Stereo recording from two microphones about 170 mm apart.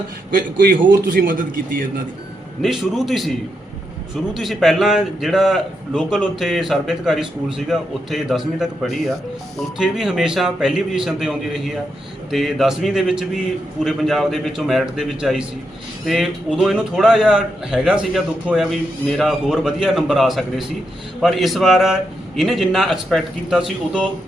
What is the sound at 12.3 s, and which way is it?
A man's voice, centre (ahead or behind).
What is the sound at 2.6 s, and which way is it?
A man's voice, centre (ahead or behind).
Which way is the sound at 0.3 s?
55° right (ahead or behind).